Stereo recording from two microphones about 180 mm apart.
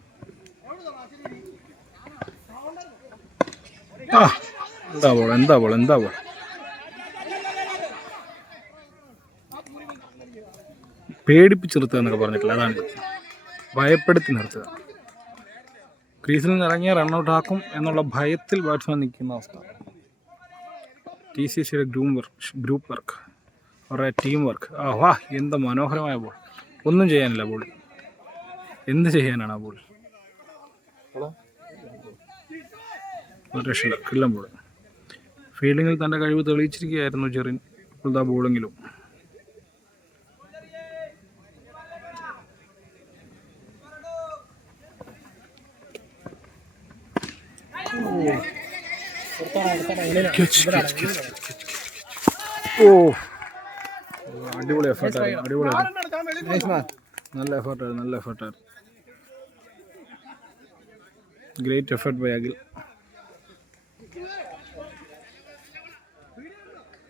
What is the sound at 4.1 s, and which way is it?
Speech, 5° left (ahead or behind).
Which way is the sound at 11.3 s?
5° left (ahead or behind).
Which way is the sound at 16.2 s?
5° left (ahead or behind).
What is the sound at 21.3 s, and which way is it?
Speech, 5° left (ahead or behind).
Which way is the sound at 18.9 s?
15° right (ahead or behind).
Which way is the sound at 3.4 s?
Centre (ahead or behind).